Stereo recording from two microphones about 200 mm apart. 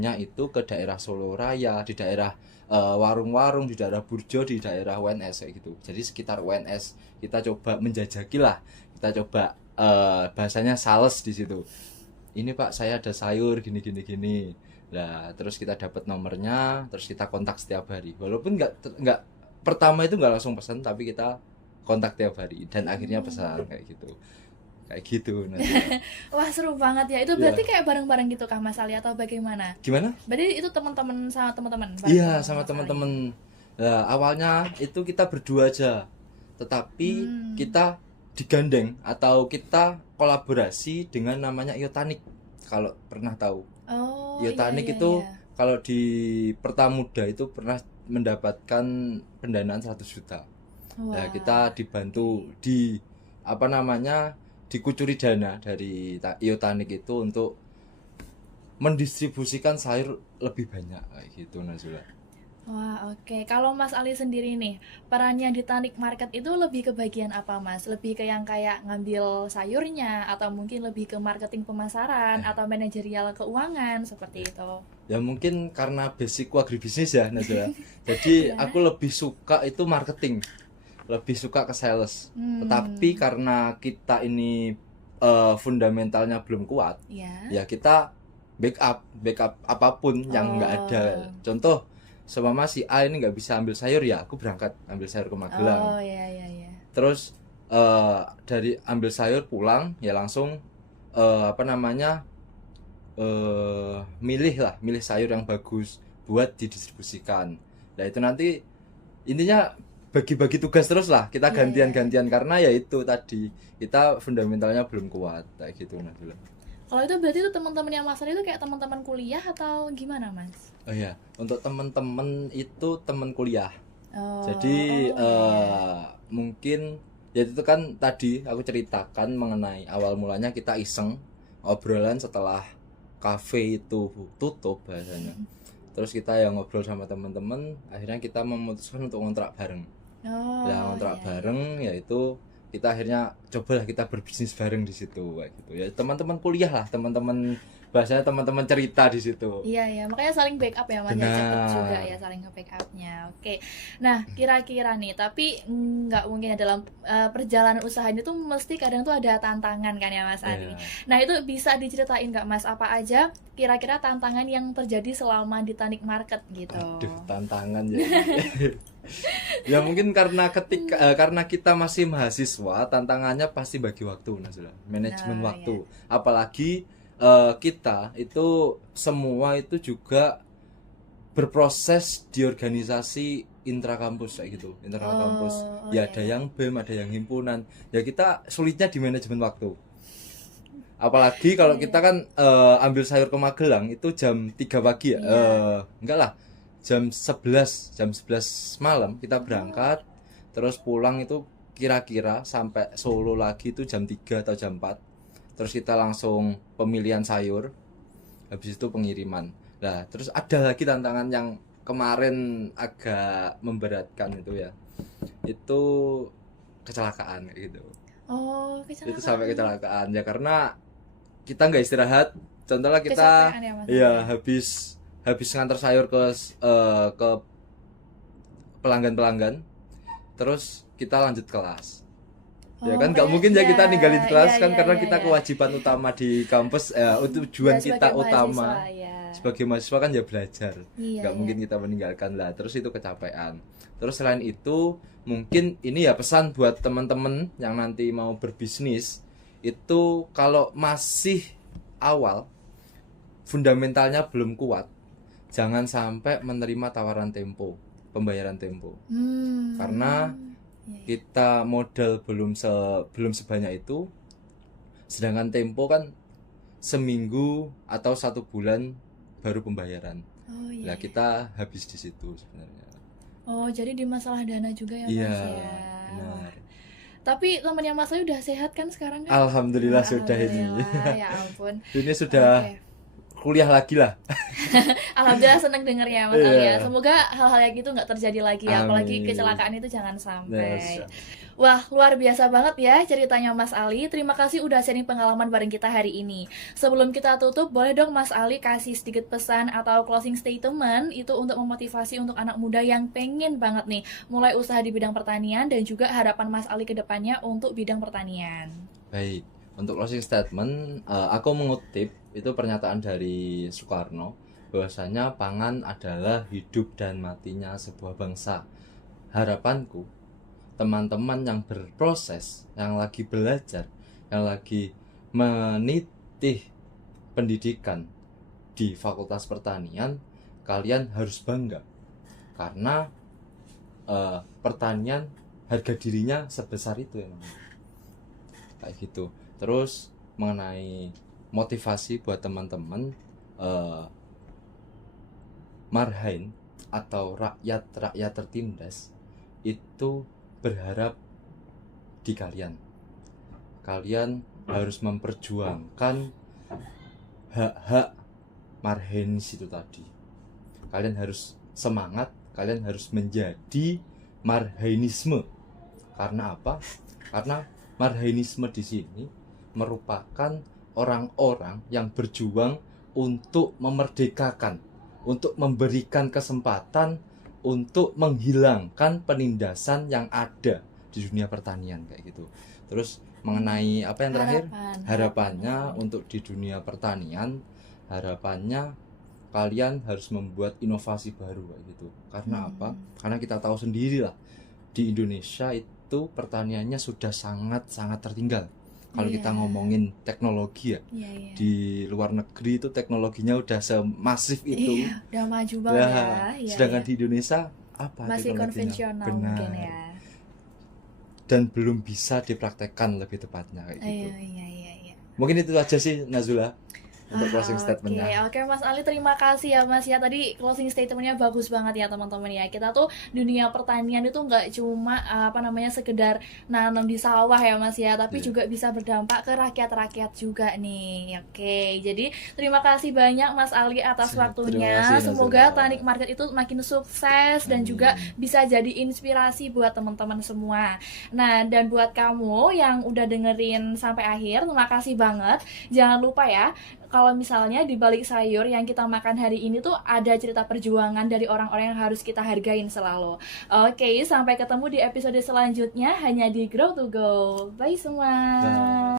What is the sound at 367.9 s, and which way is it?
Speech, 40° left (ahead or behind).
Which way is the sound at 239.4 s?
45° left (ahead or behind).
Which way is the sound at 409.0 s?
55° right (ahead or behind).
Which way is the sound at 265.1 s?
45° left (ahead or behind).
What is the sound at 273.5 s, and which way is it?
A woman's voice, 50° right (ahead or behind).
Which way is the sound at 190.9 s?
45° left (ahead or behind).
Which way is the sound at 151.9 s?
55° right (ahead or behind).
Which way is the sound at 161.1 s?
50° right (ahead or behind).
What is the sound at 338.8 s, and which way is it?
Speech, 45° left (ahead or behind).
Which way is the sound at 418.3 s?
55° right (ahead or behind).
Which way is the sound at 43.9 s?
45° right (ahead or behind).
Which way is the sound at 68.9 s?
50° right (ahead or behind).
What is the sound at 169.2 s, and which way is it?
A woman's voice, 50° right (ahead or behind).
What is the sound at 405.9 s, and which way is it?
Speech, 45° left (ahead or behind).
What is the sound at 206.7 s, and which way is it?
A man's voice, 45° left (ahead or behind).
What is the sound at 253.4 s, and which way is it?
Speech, 45° left (ahead or behind).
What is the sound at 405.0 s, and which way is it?
Speech, 50° right (ahead or behind).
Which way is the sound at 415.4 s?
40° left (ahead or behind).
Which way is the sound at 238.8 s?
50° right (ahead or behind).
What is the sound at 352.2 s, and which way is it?
Speech, 40° left (ahead or behind).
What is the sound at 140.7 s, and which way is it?
Speech, 45° left (ahead or behind).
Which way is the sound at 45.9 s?
45° left (ahead or behind).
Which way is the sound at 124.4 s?
45° left (ahead or behind).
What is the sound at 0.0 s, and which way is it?
Speech, 45° left (ahead or behind).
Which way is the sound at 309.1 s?
40° left (ahead or behind).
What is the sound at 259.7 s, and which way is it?
Speech, 45° left (ahead or behind).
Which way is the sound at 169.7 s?
45° left (ahead or behind).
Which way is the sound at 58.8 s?
45° left (ahead or behind).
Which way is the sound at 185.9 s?
45° left (ahead or behind).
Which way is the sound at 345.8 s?
40° left (ahead or behind).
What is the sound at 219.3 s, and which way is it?
A man's voice, 50° left (ahead or behind).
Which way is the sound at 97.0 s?
45° left (ahead or behind).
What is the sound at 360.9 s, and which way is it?
Speech, 40° left (ahead or behind).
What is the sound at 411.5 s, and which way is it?
Speech, 40° left (ahead or behind).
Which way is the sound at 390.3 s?
40° left (ahead or behind).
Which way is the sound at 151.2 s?
45° left (ahead or behind).